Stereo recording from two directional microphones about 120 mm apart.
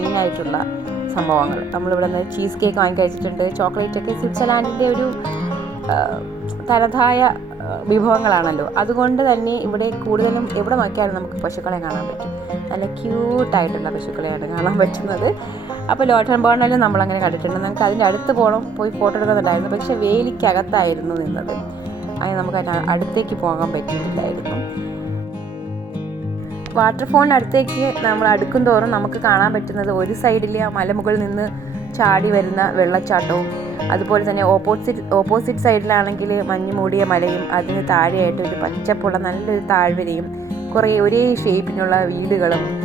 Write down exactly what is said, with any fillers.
ആയിട്ടുള്ള സംഭവങ്ങൾ. നമ്മളിവിടെ നിന്ന് ചീസ് കേക്ക് വാങ്ങി കഴിച്ചിട്ടുണ്ട്. ചോക്ലേറ്റൊക്കെ സ്വിറ്റ്സർലാൻഡിൻ്റെ ഒരു തനതായ വിഭവങ്ങളാണല്ലോ. അതുകൊണ്ട് തന്നെ ഇവിടെ കൂടുതലും എവിടെ നോക്കിയാലും നമുക്ക് പശുക്കളെ കാണാൻ പറ്റും. നല്ല ക്യൂട്ടായിട്ടുള്ള പശുക്കളെയാണ് കാണാൻ പറ്റുന്നത്. അപ്പോൾ ലോട്ടൻബോർണിലും നമ്മളങ്ങനെ കണ്ടിട്ടുണ്ട്. നമുക്ക് അതിൻ്റെ അടുത്ത് പോകണം, പോയി ഫോട്ടോ എടുക്കുന്നുണ്ടായിരുന്നു. പക്ഷേ വേലിക്കകത്തായിരുന്നു നിന്നത്, അങ്ങനെ നമുക്ക് അതിന് അടുത്തേക്ക് പോകാൻ പറ്റിയിട്ടില്ലായിരുന്നു. വാട്ടർഫോളിനടുത്തേക്ക് നമ്മൾ അടുക്കും തോറും നമുക്ക് കാണാൻ പറ്റുന്നത് ഒരു സൈഡിൽ ആ മലമുകളിൽ നിന്ന് ചാടി വരുന്ന വെള്ളച്ചാട്ടവും, അതുപോലെ തന്നെ ഓപ്പോസിറ്റ് ഓപ്പോസിറ്റ് സൈഡിലാണെങ്കിൽ മഞ്ഞ് മൂടിയ മലയും അതിന് താഴെയായിട്ട് ഒരു പച്ചപ്പുള്ള നല്ലൊരു താഴ്വരയും കുറേ ഒരേ ഷേപ്പിനുള്ള വീടുകളും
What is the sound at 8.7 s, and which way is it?
A woman's voice, 35° left (ahead or behind).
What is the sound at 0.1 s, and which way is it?
Speech, 30° left (ahead or behind).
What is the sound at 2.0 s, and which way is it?
A woman's voice, 30° left (ahead or behind).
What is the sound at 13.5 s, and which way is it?
A woman's voice, 40° left (ahead or behind).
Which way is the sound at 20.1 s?
35° left (ahead or behind).